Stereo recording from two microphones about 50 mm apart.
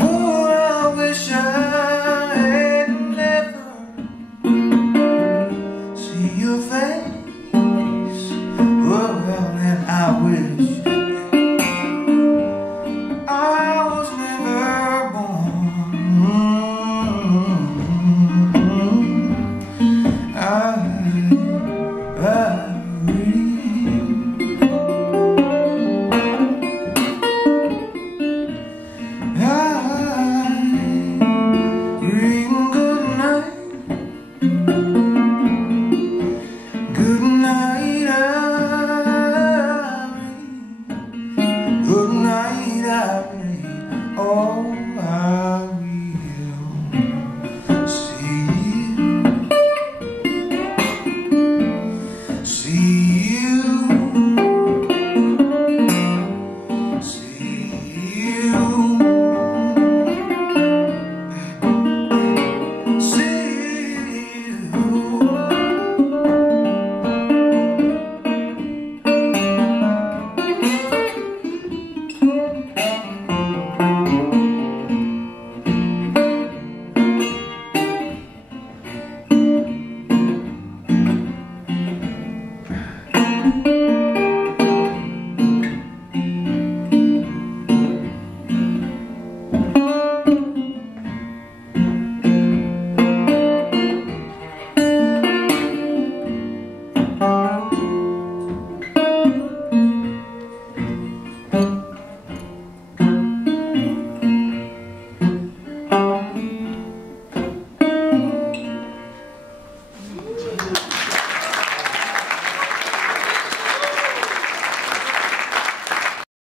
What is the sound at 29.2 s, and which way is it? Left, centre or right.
Music, left.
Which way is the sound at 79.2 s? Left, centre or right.
Left.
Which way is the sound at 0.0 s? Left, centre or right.
Left.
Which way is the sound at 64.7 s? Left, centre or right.
Left.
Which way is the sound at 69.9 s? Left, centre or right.
Left.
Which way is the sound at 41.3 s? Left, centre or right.
Left.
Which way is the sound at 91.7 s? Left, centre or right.
Left.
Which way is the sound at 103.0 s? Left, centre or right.
Left.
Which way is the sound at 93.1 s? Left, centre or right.
Left.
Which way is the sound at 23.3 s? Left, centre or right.
Left.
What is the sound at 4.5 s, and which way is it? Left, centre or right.
Music, left.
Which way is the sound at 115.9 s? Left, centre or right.
Right.